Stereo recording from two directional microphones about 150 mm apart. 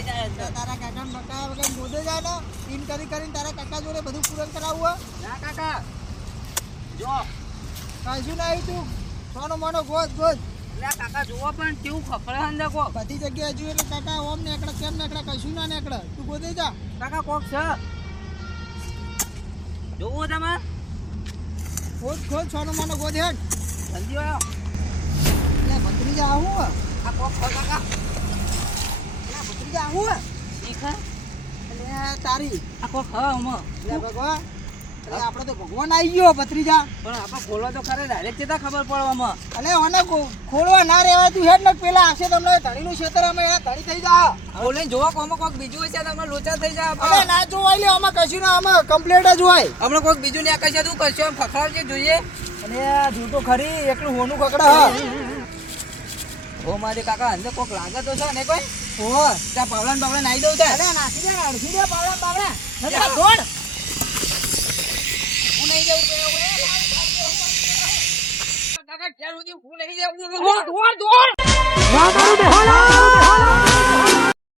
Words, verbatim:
તારા કાકા બકા વગર મોદે જાય ને ઇન કરી કરીને તારા કાકા જોડે બધું પૂરણ કરાવવું ના કાકા જો કાજુ ના આવી તું સોનો મોનો ગોદ ગોદ લે કાકા જોવો પણ કેવું ખપડે અંદર કો બધી જગ્યાએ જોઈએ એટલે કાકા ઓમ નેકડે કેમ નેકડે કશું ના નેકડે તું ગોદે જા કાકા કોક છે જોવો તમે ખોદ ખોદ સોનો મોનો ગોદ હેડ જલ્દી આવો લે ભત્રી જા આવું આ કોક ખોદ કાકા લે ભત્રી જા આવું શીખા લે તારી આ કોક હા મ લે ભગવા અરે આપણે તો ભગવાન આવી ગયો ભત્રીજા પણ આપણે ખોલવા તો ખરે ડાયરેક્ટ કેતા ખબર પડવામાં અલે ઓને ખોલવા ના રહેવા તું હેડ ને પેલા આવશે તમને ધણીનું ક્ષેત્ર અમે ધણી થઈ જા ઓલે જોવા કોમ કોક બીજું હશે તમે લોચા થઈ જા અરે ના જોવાય લે અમે કશું ના અમે કમ્પ્લીટ જ હોય આપણે કોક બીજું ને કશે તું કરશો એમ ફખડાવજે જોઈએ અને આ જૂટો ખરી એકલું હોનું કકડા ઓ મારે કાકા અંદર કોક લાગે તો છે ને કોઈ ઓ તા પાવલાન પાવલાન આવી દઉં છે અરે નાખી દે નાખી દે પાવલાન પાવલા નકા દોડ નહીં જવું કાકા ક્યાં સુધી હું નહીં જવું દોડ દોડ દોડ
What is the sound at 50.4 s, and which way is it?
Speech, 10° right (ahead or behind).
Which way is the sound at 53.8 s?
15° left (ahead or behind).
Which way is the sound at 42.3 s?
15° left (ahead or behind).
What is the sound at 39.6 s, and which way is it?
Speech, 60° left (ahead or behind).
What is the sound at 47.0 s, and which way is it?
Speech, 15° left (ahead or behind).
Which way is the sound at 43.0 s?
45° left (ahead or behind).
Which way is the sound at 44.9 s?
Centre (ahead or behind).